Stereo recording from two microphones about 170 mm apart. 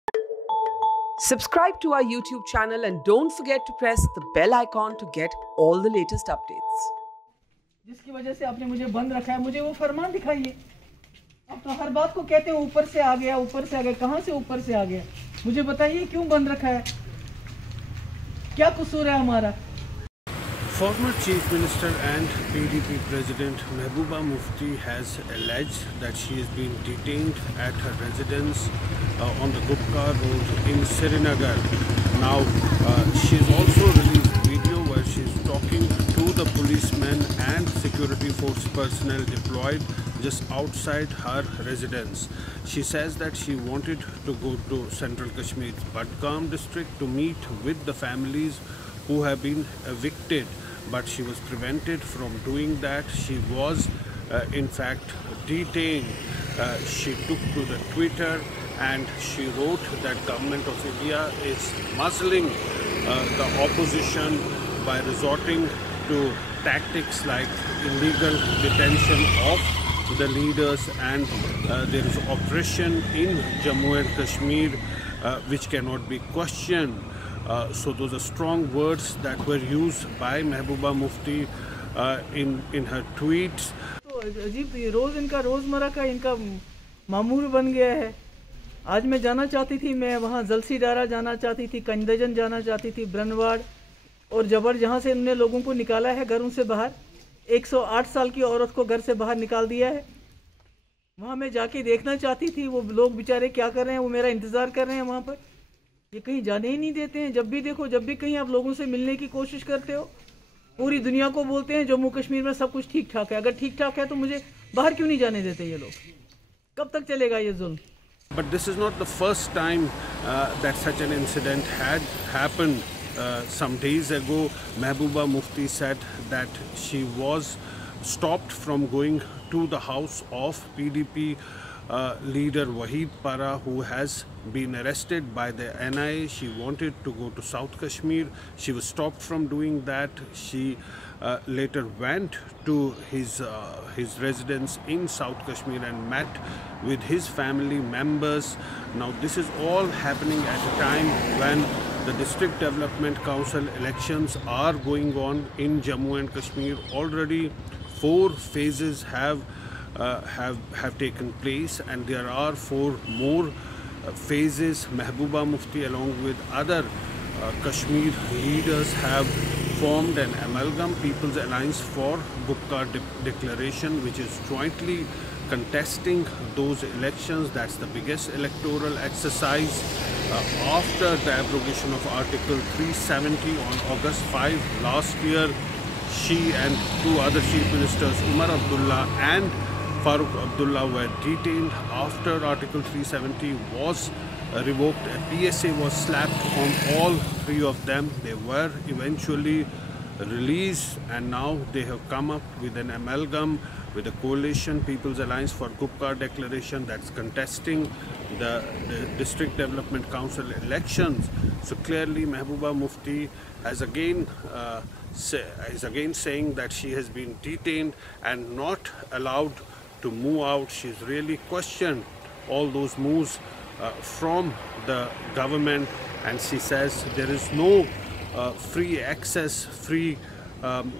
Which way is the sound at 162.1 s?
Centre (ahead or behind).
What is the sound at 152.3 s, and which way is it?
Speech, centre (ahead or behind).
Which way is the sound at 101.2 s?
5° left (ahead or behind).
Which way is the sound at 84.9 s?
10° left (ahead or behind).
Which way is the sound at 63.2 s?
70° left (ahead or behind).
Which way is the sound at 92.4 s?
10° left (ahead or behind).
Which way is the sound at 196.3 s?
35° left (ahead or behind).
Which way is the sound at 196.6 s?
55° left (ahead or behind).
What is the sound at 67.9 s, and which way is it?
Speech, 20° left (ahead or behind).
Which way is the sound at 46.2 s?
Centre (ahead or behind).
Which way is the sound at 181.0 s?
Centre (ahead or behind).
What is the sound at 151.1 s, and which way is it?
Speech, 55° left (ahead or behind).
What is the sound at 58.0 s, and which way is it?
Speech, centre (ahead or behind).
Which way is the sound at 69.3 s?
40° left (ahead or behind).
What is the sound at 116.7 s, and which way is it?
Speech, 5° left (ahead or behind).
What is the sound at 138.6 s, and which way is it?
Speech, centre (ahead or behind).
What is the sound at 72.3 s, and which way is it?
Speech, centre (ahead or behind).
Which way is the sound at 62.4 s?
45° left (ahead or behind).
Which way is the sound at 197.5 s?
Centre (ahead or behind).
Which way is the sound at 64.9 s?
Centre (ahead or behind).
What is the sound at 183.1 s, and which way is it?
Speech, centre (ahead or behind).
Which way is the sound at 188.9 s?
Centre (ahead or behind).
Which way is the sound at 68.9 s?
50° left (ahead or behind).